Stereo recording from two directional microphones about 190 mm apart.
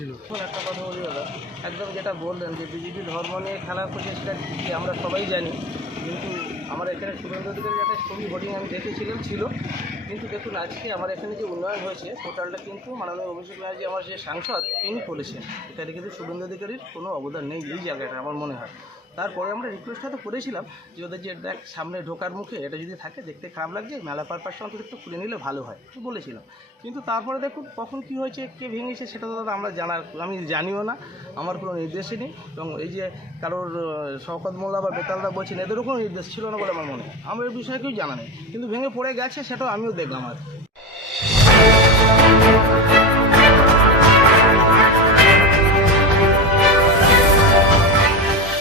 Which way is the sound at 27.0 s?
20° right (ahead or behind).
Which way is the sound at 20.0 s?
15° right (ahead or behind).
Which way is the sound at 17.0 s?
15° right (ahead or behind).